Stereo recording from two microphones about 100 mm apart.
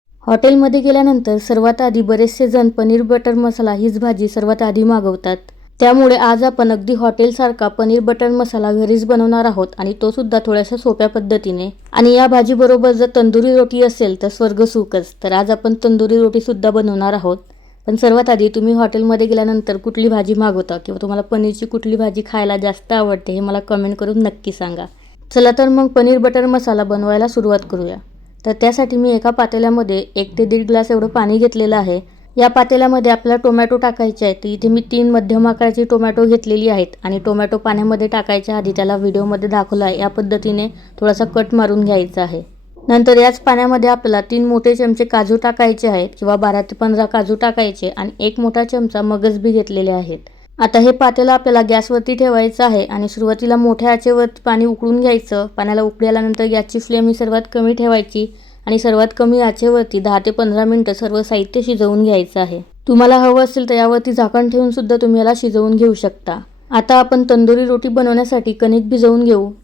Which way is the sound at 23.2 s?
50° left (ahead or behind).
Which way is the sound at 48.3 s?
35° left (ahead or behind).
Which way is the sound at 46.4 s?
40° left (ahead or behind).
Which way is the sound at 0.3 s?
45° left (ahead or behind).